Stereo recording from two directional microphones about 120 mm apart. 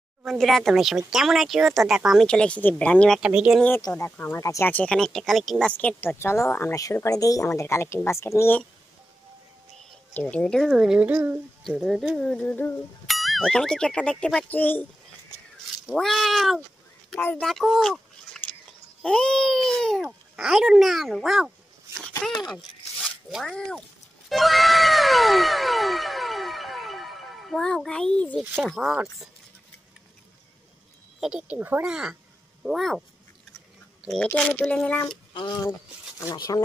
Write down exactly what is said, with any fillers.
বন্ধুরা তোমরা সবাই কেমন আছো? তো দেখো আমি চলে এসেছি ব্র্যান্ড নিউ একটা ভিডিও নিয়ে। তো দেখো আমার কাছে আছে এখানে একটা কালেক্টিং বাস্কেট। তো চলো আমরা শুরু করে দিই আমাদের কালেক্টিং বাস্কেট নিয়ে। এখানে কিছু একটা দেখতে পাচ্ছি। ওয়াও গাইস দেখো, এই iron man. Wow wow wow guys, it's a horse. এটি একটি ঘোড়া। ওয়াও, তো এটি আমি তুলে নিলাম। এন্ড আমার সামনে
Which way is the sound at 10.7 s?
5° right (ahead or behind).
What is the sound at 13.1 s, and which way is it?
Speech, centre (ahead or behind).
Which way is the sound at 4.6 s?
10° left (ahead or behind).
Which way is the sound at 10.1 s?
10° left (ahead or behind).